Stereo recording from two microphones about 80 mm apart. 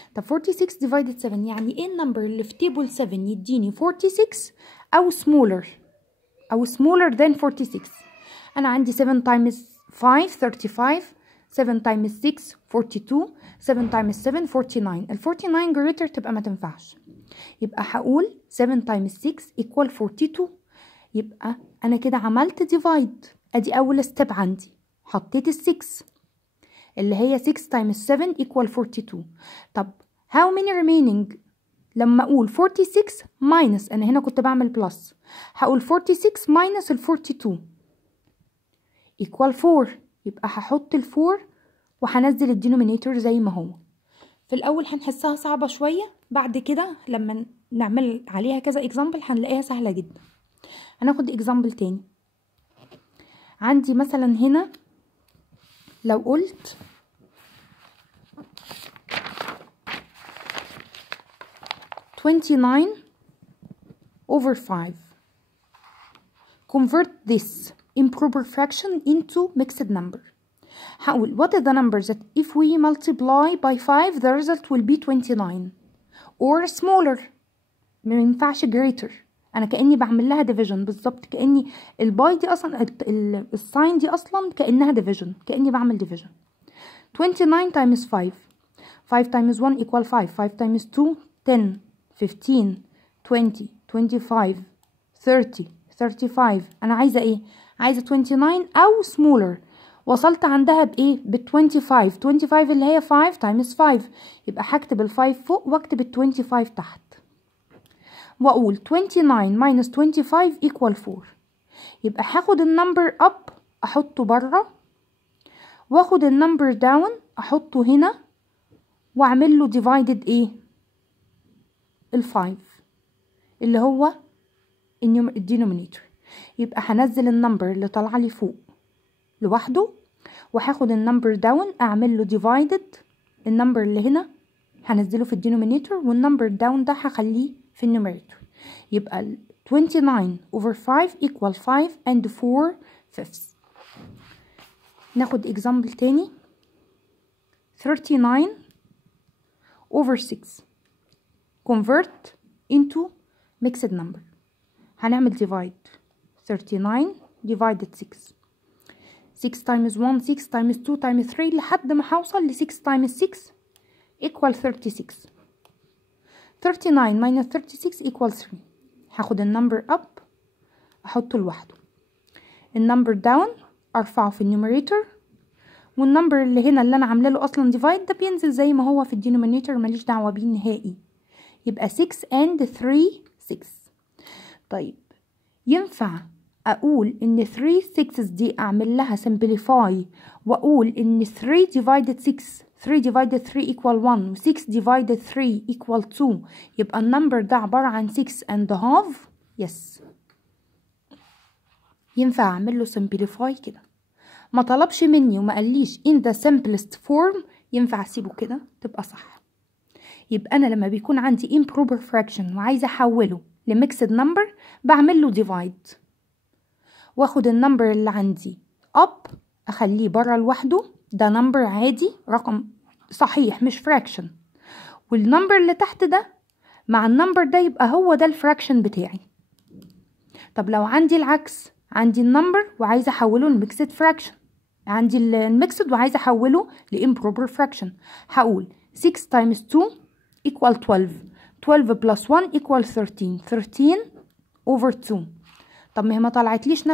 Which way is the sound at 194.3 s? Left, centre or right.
Left.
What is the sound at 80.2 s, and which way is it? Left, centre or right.
Speech, left.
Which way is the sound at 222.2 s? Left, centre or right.
Left.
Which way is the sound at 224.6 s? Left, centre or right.
Left.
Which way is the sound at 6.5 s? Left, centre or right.
Left.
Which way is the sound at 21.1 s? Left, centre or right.
Left.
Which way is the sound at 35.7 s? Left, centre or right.
Left.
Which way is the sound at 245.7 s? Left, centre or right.
Left.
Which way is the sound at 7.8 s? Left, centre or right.
Left.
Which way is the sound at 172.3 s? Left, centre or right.
Left.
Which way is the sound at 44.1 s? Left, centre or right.
Left.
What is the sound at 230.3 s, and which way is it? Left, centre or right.
A woman's voice, left.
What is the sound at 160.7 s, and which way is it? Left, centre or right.
Speech, left.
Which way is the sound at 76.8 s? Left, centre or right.
Left.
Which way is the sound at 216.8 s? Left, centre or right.
Left.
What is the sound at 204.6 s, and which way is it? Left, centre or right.
A woman's voice, left.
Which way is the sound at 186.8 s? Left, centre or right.
Left.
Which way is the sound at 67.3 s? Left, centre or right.
Left.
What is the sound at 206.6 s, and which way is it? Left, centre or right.
A woman's voice, left.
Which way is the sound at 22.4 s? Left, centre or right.
Left.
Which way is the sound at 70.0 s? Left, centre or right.
Left.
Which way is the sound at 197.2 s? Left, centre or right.
Left.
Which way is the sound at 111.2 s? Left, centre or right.
Left.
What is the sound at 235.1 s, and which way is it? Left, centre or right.
A woman's voice, left.